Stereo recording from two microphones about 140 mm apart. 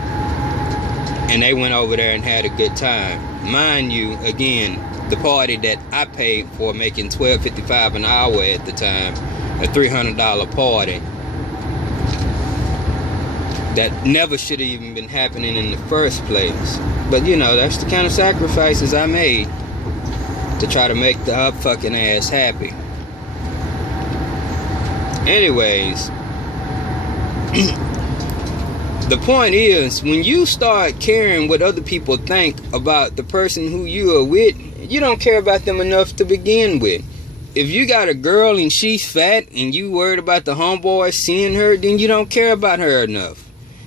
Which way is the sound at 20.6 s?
70° left (ahead or behind).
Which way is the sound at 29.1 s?
75° left (ahead or behind).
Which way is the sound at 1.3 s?
70° left (ahead or behind).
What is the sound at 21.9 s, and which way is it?
Speech, 85° left.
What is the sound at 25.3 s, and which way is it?
Speech, 70° left (ahead or behind).